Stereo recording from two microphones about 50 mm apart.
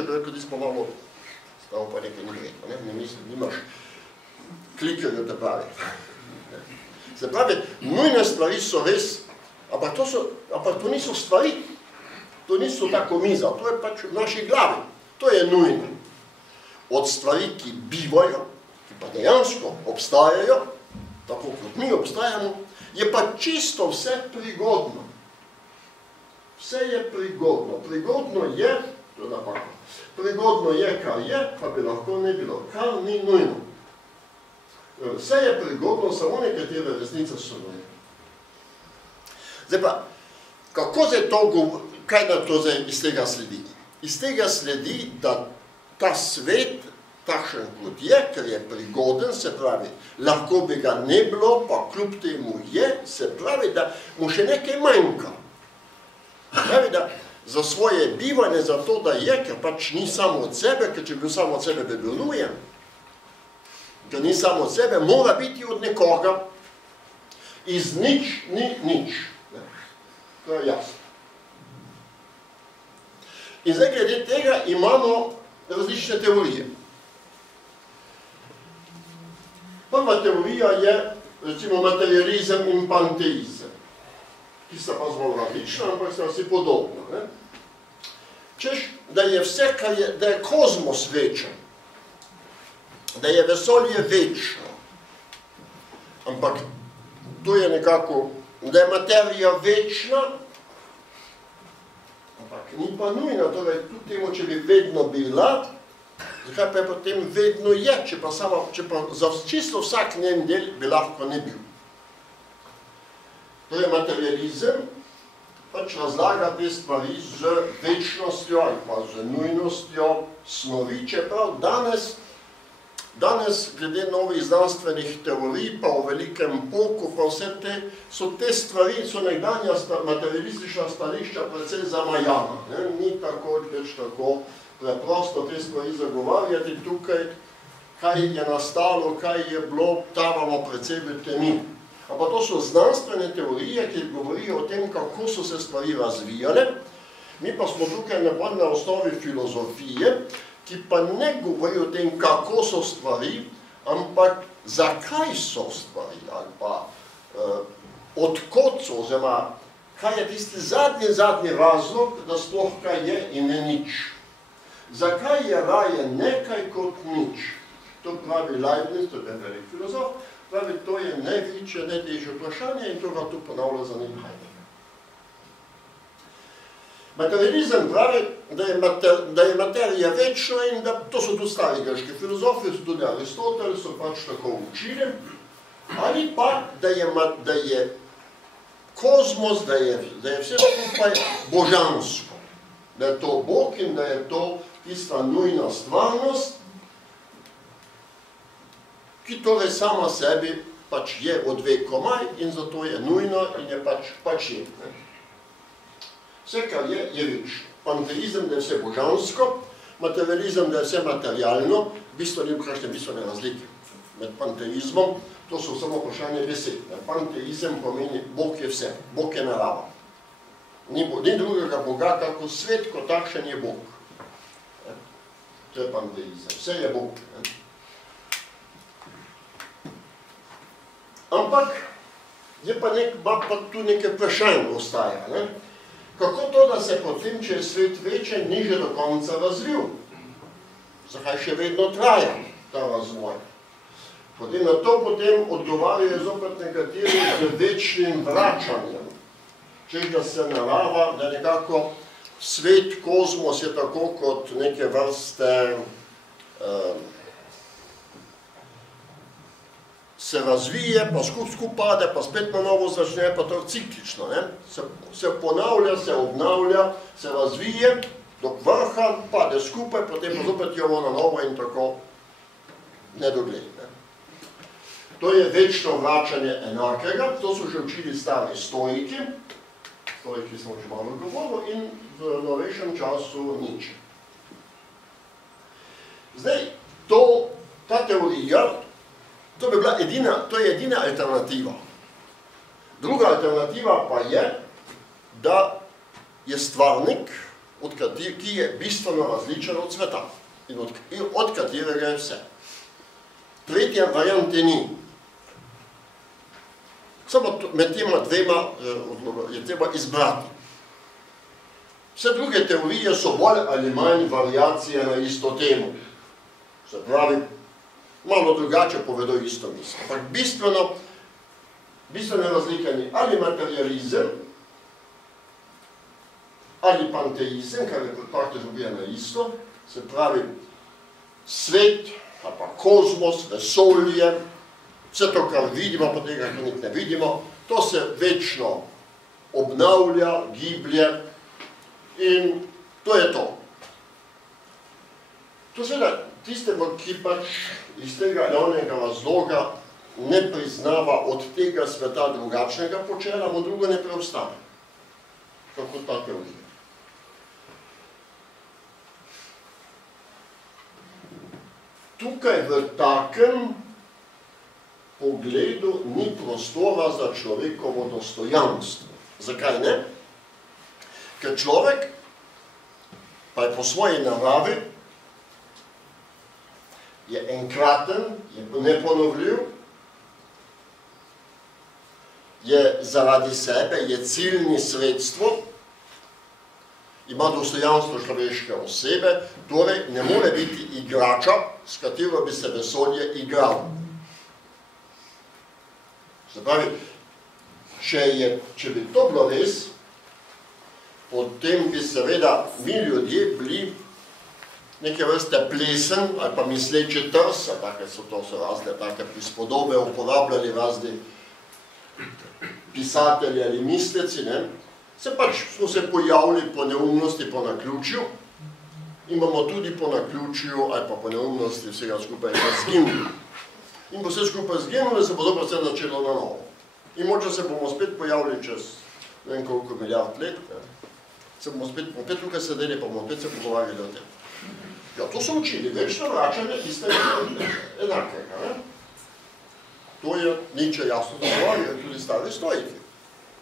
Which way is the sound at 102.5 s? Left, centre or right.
Centre.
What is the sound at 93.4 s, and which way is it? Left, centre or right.
Speech, centre.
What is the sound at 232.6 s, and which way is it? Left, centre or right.
A man's voice, centre.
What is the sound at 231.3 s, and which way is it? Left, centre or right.
A man's voice, centre.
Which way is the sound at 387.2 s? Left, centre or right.
Centre.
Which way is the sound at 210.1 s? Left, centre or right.
Centre.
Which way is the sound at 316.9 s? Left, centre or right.
Centre.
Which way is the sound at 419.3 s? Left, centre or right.
Centre.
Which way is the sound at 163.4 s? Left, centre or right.
Centre.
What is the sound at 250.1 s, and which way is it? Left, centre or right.
A man's voice, centre.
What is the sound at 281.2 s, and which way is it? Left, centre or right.
Speech, right.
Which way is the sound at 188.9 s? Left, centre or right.
Centre.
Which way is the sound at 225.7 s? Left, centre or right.
Centre.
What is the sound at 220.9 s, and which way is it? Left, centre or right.
A man's voice, centre.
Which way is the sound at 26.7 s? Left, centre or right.
Centre.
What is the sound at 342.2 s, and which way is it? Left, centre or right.
A man's voice, centre.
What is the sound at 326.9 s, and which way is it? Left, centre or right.
A man's voice, centre.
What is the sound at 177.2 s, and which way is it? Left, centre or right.
A man's voice, centre.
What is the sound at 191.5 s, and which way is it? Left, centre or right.
A man's voice, centre.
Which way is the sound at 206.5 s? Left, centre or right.
Centre.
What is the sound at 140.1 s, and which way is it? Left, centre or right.
A man's voice, centre.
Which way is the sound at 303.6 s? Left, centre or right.
Centre.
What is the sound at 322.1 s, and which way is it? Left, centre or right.
A man's voice, centre.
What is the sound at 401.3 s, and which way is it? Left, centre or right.
A man's voice, centre.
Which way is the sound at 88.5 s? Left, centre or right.
Centre.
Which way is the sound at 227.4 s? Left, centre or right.
Left.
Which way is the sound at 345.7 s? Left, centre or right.
Centre.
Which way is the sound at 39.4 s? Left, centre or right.
Centre.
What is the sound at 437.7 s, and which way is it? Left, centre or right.
Speech, centre.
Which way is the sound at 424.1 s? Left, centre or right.
Centre.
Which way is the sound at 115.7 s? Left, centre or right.
Centre.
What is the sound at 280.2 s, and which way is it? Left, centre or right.
A man's voice, centre.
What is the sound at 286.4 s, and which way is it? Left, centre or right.
A man's voice, centre.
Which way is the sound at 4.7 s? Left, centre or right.
Centre.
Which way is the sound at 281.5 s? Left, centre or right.
Centre.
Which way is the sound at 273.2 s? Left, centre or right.
Centre.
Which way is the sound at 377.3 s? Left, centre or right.
Centre.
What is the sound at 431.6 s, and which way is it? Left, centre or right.
A man's voice, centre.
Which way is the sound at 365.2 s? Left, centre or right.
Centre.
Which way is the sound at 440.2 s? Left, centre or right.
Centre.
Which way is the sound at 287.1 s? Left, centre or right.
Centre.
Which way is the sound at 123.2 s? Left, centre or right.
Centre.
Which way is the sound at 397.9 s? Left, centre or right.
Centre.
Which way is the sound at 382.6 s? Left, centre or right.
Centre.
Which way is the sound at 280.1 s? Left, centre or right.
Left.